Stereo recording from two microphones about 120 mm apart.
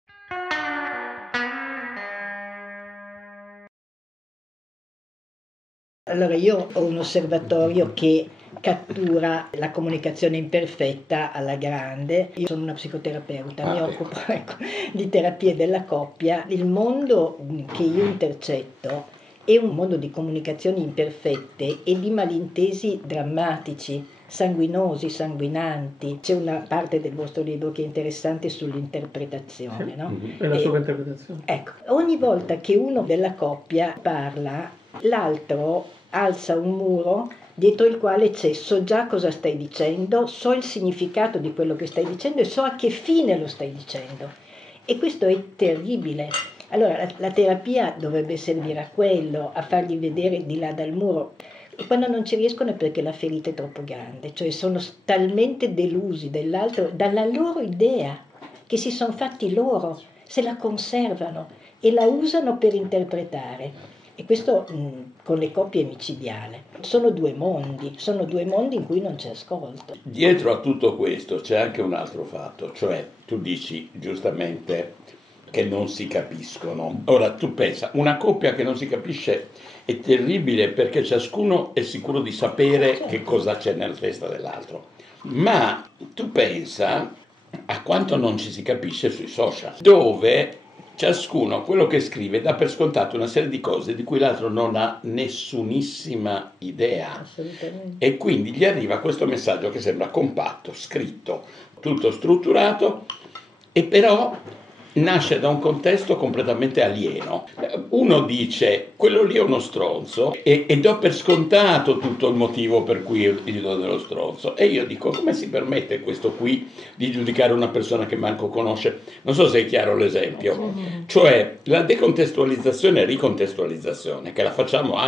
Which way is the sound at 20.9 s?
5° left (ahead or behind).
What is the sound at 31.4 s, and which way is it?
Speech, 5° left (ahead or behind).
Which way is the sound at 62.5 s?
5° left (ahead or behind).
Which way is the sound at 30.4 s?
20° right (ahead or behind).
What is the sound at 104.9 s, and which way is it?
Speech, centre (ahead or behind).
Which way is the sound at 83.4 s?
Centre (ahead or behind).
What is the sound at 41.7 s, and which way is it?
A woman's voice, 5° left (ahead or behind).